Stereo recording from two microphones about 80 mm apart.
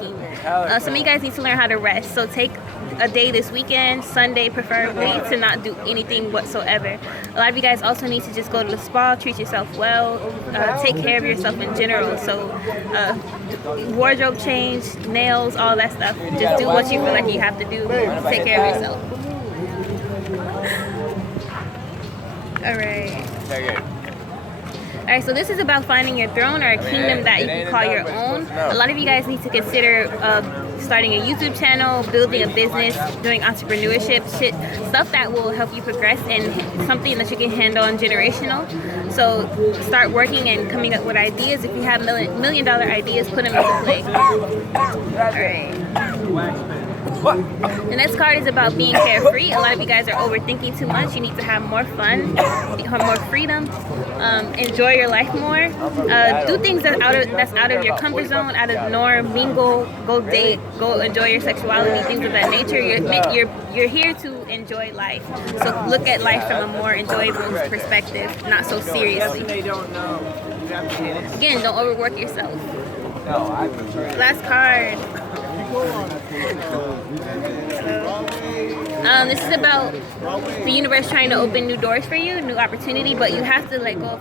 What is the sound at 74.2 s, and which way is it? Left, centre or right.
Speech, right.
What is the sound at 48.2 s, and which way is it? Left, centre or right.
Speech, right.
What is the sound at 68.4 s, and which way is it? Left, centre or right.
Speech, right.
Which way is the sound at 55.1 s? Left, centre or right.
Right.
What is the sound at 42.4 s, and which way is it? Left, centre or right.
Speech, right.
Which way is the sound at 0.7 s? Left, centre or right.
Right.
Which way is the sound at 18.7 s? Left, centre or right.
Right.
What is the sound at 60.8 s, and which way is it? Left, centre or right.
Speech, right.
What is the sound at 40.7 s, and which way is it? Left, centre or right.
Speech, right.